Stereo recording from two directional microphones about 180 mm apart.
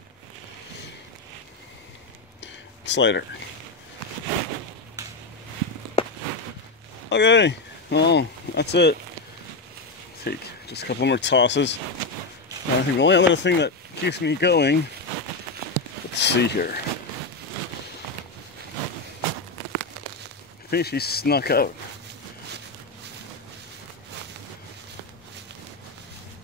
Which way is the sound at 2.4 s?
80° left.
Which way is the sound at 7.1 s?
75° left (ahead or behind).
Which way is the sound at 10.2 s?
65° left (ahead or behind).